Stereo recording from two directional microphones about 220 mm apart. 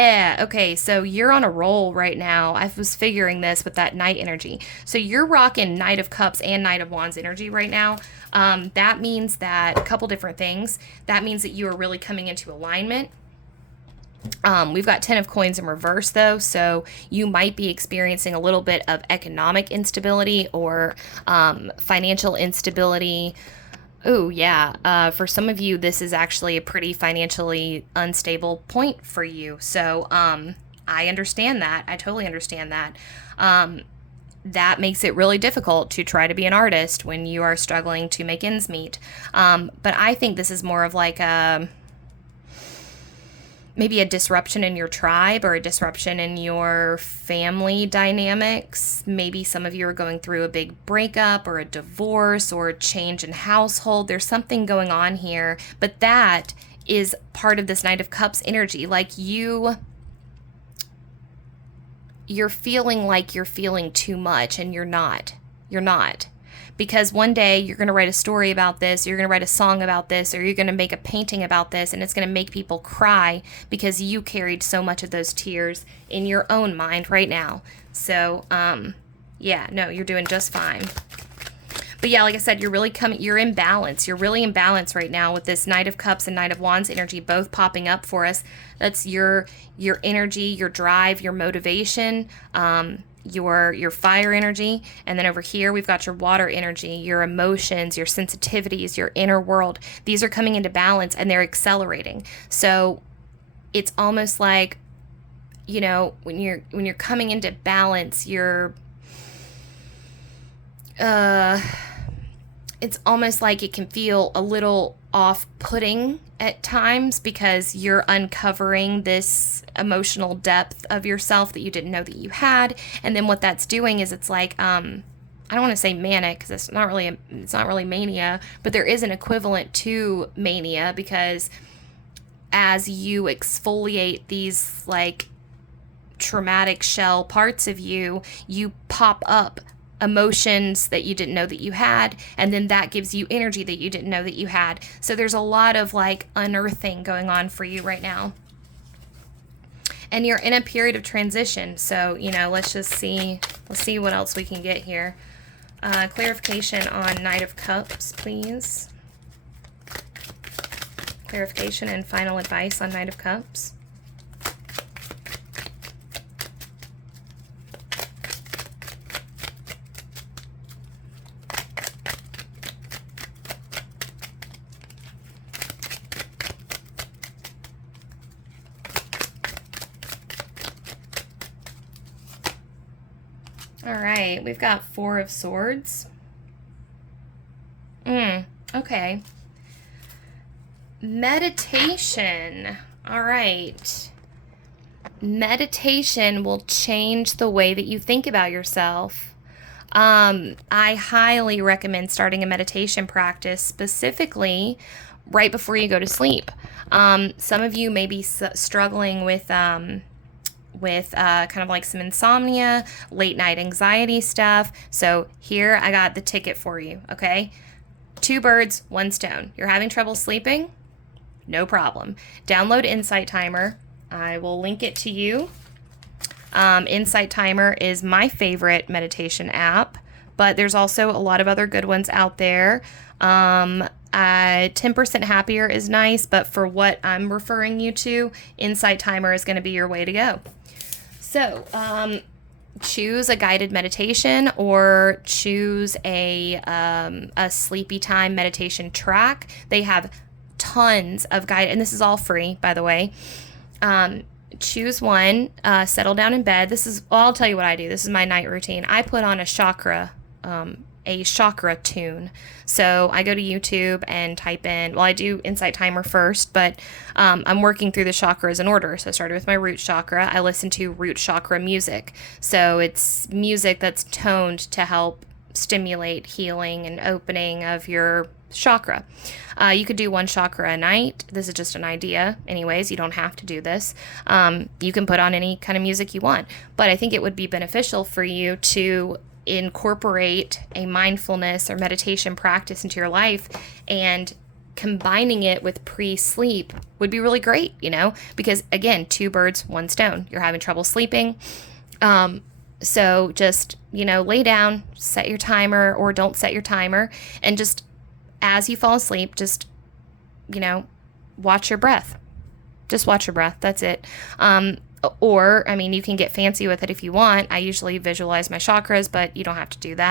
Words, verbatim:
Yeah, okay, so you're on a roll right now. I was figuring this with that Knight energy. So you're rocking Knight of Cups and Knight of Wands energy right now. Um, that means that a couple different things. That means that you are really coming into alignment. Um, we've got Ten of Coins in reverse though, so you might be experiencing a little bit of economic instability or um, financial instability. Oh, yeah. Uh, for some of you, this is actually a pretty financially unstable point for you. So um, I understand that. I totally understand that. Um, that makes it really difficult to try to be an artist when you are struggling to make ends meet. Um, but I think this is more of like a... maybe a disruption in your tribe or a disruption in your family dynamics. Maybe some of you are going through a big breakup or a divorce or a change in household. There's something going on here, but that is part of this Knight of Cups energy. Like you, you're feeling like you're feeling too much and you're not. You're not. Because one day you're going to write a story about this, you're going to write a song about this, or you're going to make a painting about this, and it's going to make people cry because you carried so much of those tears in your own mind right now. So, um, yeah, no, you're doing just fine. But yeah, like I said, you're really coming, you're in balance. You're really in balance right now with this Knight of Cups and Knight of Wands energy both popping up for us. That's your, your energy, your drive, your motivation, um, your your fire energy, and then over here we've got your water energy, your emotions, your sensitivities, your inner world. These are coming into balance and they're accelerating. So it's almost like, you know, when you're when you're coming into balance, you're uh it's almost like it can feel a little off-putting at times because you're uncovering this emotional depth of yourself that you didn't know that you had. And then what that's doing is it's like, um, I don't want to say manic because it's not really, a, it's not really mania, but there is an equivalent to mania because as you exfoliate these like traumatic shell parts of you, you pop up emotions that you didn't know that you had, and then that gives you energy that you didn't know that you had. So there's a lot of like unearthing going on for you right now. And you're in a period of transition. So, you know, let's just see, let's see what else we can get here. Uh, clarification on Knight of Cups, please. Clarification and final advice on Knight of Cups. All right, we've got Four of Swords. Mm, okay. Meditation. All right. Meditation will change the way that you think about yourself. Um, I highly recommend starting a meditation practice, specifically right before you go to sleep. Um, some of you may be s- struggling with, um, with uh, kind of like some insomnia, late night anxiety stuff. So here I got the ticket for you, okay? Two birds, one stone. You're having trouble sleeping? No problem. Download Insight Timer. I will link it to you. Um, Insight Timer is my favorite meditation app, but there's also a lot of other good ones out there. Um, uh, ten percent Happier is nice, but for what I'm referring you to, Insight Timer is going to be your way to go. So, um, choose a guided meditation or choose a, um, a sleepy time meditation track. They have tons of guide, and this is all free, by the way. Um, choose one, uh, settle down in bed. This is, well, I'll tell you what I do. This is my night routine. I put on a chakra, um, a chakra tune. So I go to YouTube and type in, well, I do Insight Timer first, but, um, I'm working through the chakras in order. So I started with my root chakra. I listen to root chakra music. So it's music that's toned to help stimulate healing and opening of your chakra. Uh, you could do one chakra a night. This is just an idea. Anyways, you don't have to do this. Um, you can put on any kind of music you want. But I think it would be beneficial for you to incorporate a mindfulness or meditation practice into your life, and combining it with pre-sleep would be really great, you know, because again, two birds, one stone. You're having trouble sleeping. Um, so just, you know, lay down, set your timer, or don't set your timer, and just as you fall asleep, just, you know, watch your breath. Just watch your breath. That's it. Um, or, I mean, you can get fancy with it if you want. I usually visualize my chakras, but you don't have to do that.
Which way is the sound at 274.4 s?
40° right (ahead or behind).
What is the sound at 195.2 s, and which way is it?
Speech, 40° right (ahead or behind).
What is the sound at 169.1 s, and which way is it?
Shuffling cards, 5° right (ahead or behind).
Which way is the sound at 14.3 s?
45° right (ahead or behind).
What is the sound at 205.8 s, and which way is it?
A woman's voice, 35° right (ahead or behind).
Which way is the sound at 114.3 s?
45° right (ahead or behind).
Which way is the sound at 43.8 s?
45° right (ahead or behind).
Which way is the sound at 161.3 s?
45° right (ahead or behind).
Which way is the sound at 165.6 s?
5° right (ahead or behind).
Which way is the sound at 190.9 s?
45° right (ahead or behind).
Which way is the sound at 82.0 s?
45° right (ahead or behind).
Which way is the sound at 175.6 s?
10° right (ahead or behind).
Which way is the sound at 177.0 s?
Centre (ahead or behind).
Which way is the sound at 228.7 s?
40° right (ahead or behind).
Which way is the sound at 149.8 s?
45° right (ahead or behind).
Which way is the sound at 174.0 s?
5° left (ahead or behind).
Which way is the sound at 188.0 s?
45° right (ahead or behind).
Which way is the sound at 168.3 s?
5° left (ahead or behind).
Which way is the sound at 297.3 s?
40° right (ahead or behind).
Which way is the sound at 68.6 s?
45° right (ahead or behind).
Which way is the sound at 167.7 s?
5° right (ahead or behind).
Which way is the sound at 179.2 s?
10° right (ahead or behind).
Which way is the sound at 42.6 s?
45° right (ahead or behind).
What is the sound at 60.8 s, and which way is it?
Scissors, 40° right (ahead or behind).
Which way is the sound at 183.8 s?
40° right (ahead or behind).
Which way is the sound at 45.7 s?
45° right (ahead or behind).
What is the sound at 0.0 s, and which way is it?
Speech, 45° right (ahead or behind).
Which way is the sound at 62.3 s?
45° right (ahead or behind).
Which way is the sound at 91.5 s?
45° right (ahead or behind).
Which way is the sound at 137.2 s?
45° right (ahead or behind).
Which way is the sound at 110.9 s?
45° right (ahead or behind).